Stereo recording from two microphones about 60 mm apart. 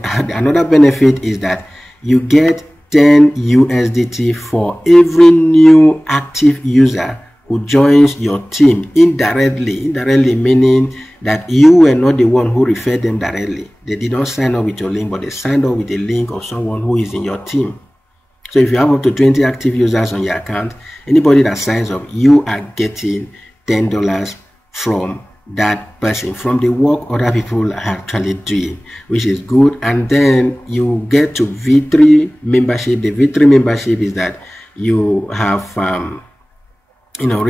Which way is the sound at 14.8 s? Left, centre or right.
Centre.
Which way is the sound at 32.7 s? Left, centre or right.
Centre.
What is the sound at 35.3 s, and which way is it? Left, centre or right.
Speech, centre.